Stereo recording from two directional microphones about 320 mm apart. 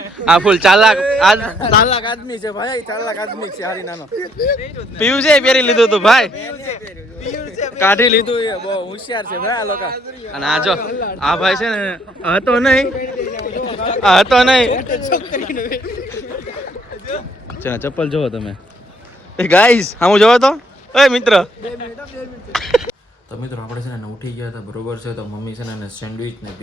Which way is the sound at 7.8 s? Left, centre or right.
Centre.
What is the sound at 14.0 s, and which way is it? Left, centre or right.
Speech, centre.